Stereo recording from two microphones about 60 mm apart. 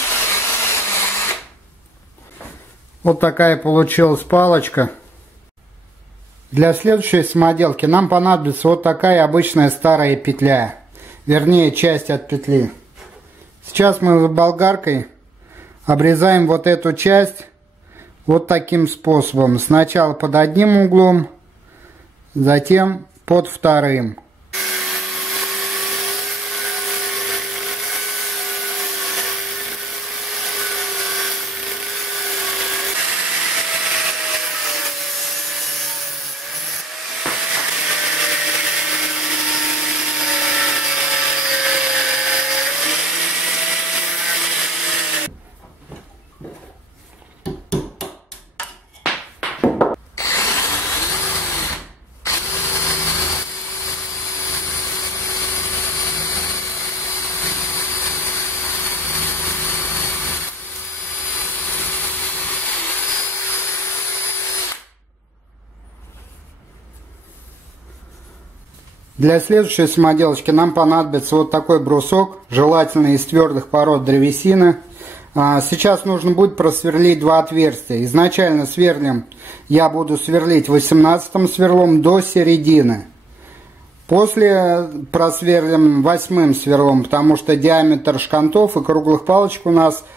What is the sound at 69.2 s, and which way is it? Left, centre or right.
Speech, right.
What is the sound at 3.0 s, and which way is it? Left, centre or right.
Speech, left.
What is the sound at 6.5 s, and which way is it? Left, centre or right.
Speech, right.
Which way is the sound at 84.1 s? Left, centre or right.
Right.